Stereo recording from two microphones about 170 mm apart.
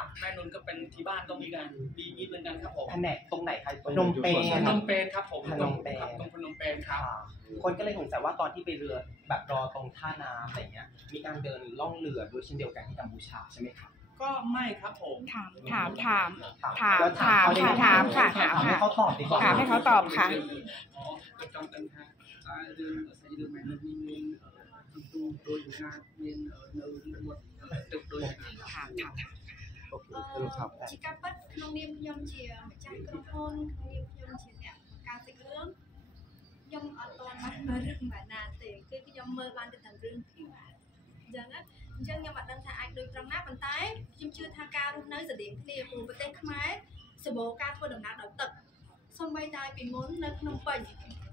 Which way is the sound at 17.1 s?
10° left (ahead or behind).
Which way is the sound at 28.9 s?
Centre (ahead or behind).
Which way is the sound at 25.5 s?
25° right (ahead or behind).